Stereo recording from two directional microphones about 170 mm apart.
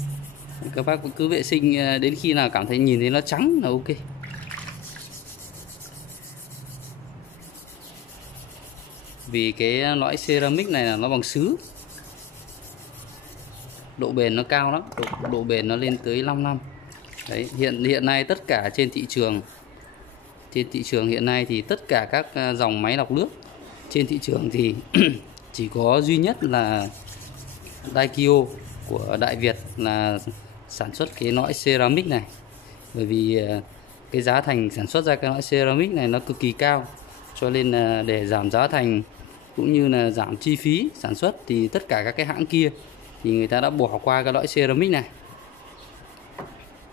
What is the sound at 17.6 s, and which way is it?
Speech, 70° left (ahead or behind).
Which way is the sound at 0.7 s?
70° left (ahead or behind).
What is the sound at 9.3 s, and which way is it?
Speech, 75° left (ahead or behind).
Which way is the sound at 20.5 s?
70° left (ahead or behind).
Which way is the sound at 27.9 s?
70° left (ahead or behind).